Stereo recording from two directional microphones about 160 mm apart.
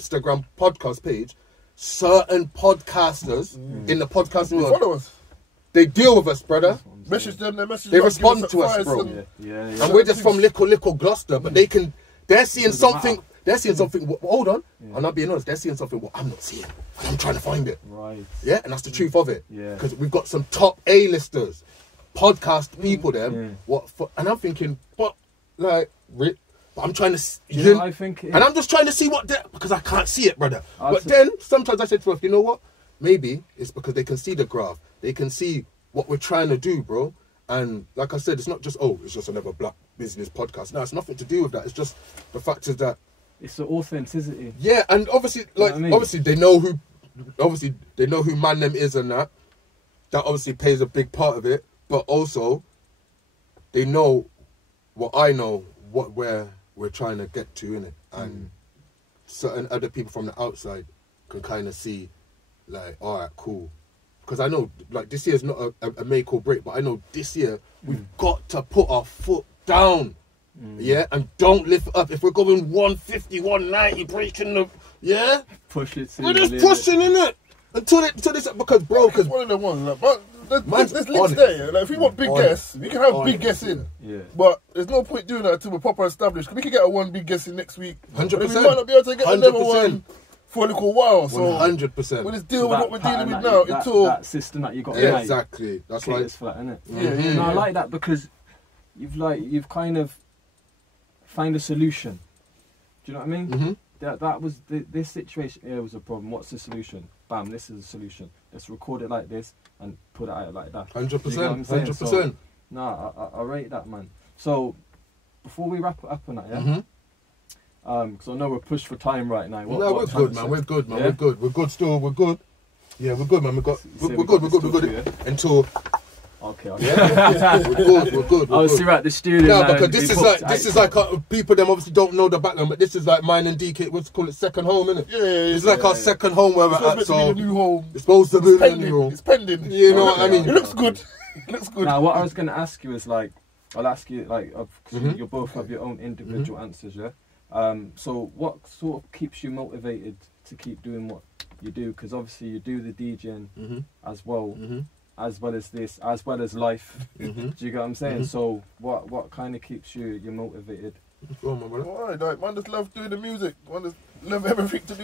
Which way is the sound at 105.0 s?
10° right (ahead or behind).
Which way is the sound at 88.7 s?
15° left (ahead or behind).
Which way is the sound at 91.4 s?
25° left (ahead or behind).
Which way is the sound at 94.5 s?
10° right (ahead or behind).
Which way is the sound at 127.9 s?
25° left (ahead or behind).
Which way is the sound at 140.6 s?
10° left (ahead or behind).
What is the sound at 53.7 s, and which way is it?
Speech, 25° left (ahead or behind).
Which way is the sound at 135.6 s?
25° left (ahead or behind).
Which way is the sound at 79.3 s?
10° left (ahead or behind).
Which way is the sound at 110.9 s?
30° left (ahead or behind).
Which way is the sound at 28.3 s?
25° left (ahead or behind).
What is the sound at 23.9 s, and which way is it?
Speech, 25° left (ahead or behind).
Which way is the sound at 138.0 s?
20° left (ahead or behind).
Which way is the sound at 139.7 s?
25° left (ahead or behind).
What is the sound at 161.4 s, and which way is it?
Speech, 25° left (ahead or behind).